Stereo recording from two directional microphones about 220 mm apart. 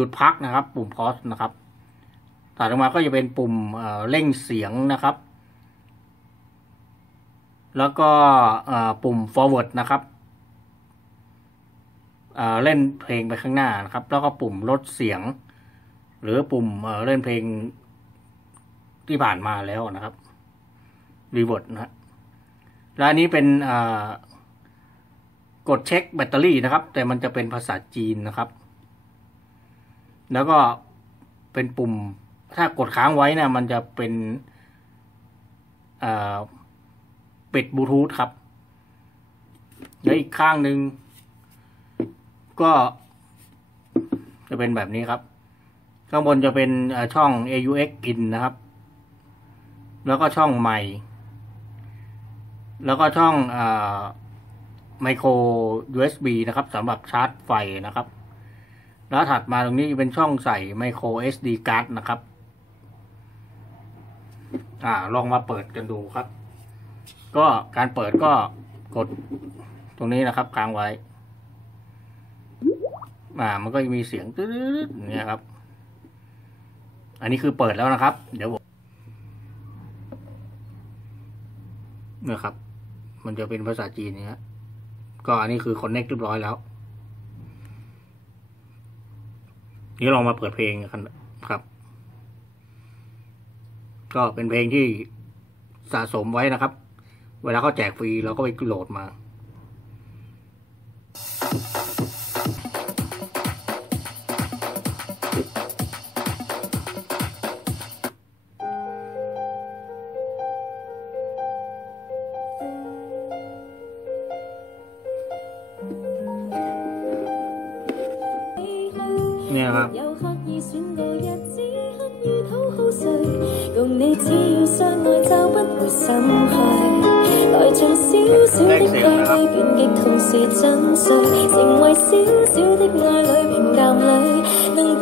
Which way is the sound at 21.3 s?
Centre (ahead or behind).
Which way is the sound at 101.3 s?
Centre (ahead or behind).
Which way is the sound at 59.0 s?
Centre (ahead or behind).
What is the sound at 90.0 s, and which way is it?
A man's voice, 5° right (ahead or behind).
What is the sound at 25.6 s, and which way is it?
Speech, centre (ahead or behind).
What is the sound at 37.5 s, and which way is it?
Speech, centre (ahead or behind).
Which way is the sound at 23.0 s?
Centre (ahead or behind).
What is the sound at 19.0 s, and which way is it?
Speech, centre (ahead or behind).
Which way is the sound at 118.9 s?
30° left (ahead or behind).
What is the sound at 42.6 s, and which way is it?
Speech, centre (ahead or behind).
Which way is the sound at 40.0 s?
Centre (ahead or behind).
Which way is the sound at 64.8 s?
Centre (ahead or behind).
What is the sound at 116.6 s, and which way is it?
Music, 5° left (ahead or behind).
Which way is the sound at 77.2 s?
Centre (ahead or behind).